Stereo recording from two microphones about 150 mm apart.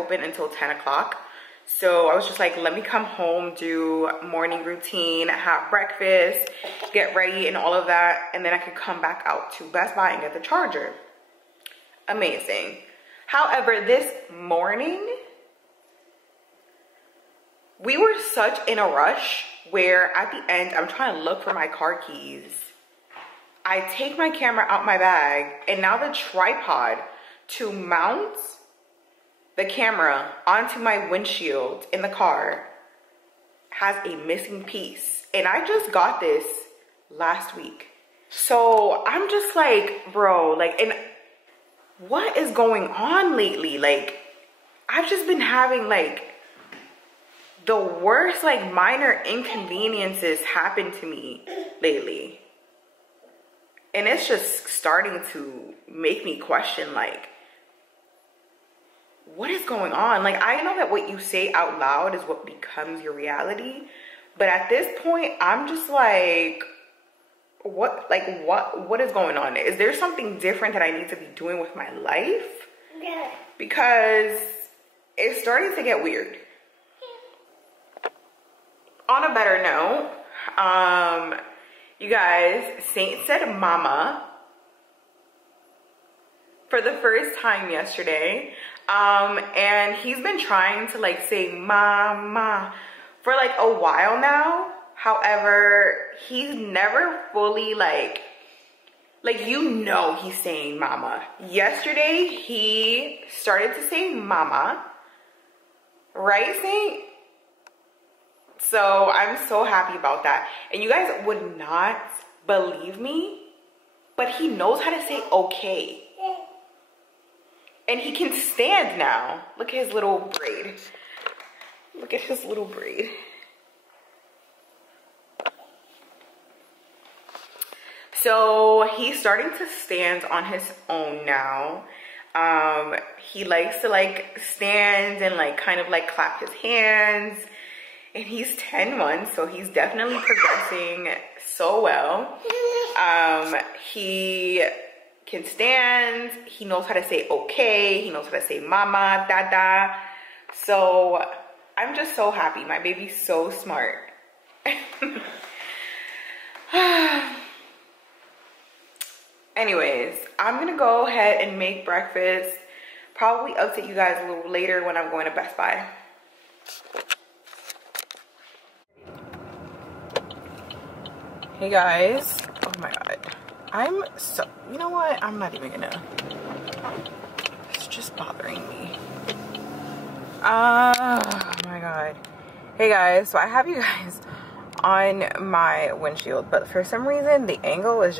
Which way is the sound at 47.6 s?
10° left (ahead or behind).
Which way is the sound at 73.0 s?
5° right (ahead or behind).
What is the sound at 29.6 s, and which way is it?
A woman's voice, 10° left (ahead or behind).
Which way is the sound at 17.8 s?
5° left (ahead or behind).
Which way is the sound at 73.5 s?
5° left (ahead or behind).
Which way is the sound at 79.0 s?
10° left (ahead or behind).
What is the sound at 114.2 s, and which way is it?
Speech, 5° left (ahead or behind).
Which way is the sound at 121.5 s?
15° left (ahead or behind).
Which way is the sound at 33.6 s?
10° left (ahead or behind).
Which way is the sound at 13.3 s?
5° left (ahead or behind).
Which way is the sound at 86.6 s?
10° left (ahead or behind).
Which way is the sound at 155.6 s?
10° left (ahead or behind).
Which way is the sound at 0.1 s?
10° left (ahead or behind).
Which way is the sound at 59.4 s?
10° left (ahead or behind).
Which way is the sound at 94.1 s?
10° left (ahead or behind).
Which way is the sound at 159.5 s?
5° left (ahead or behind).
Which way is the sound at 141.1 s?
10° left (ahead or behind).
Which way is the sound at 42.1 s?
10° left (ahead or behind).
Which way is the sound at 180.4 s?
Centre (ahead or behind).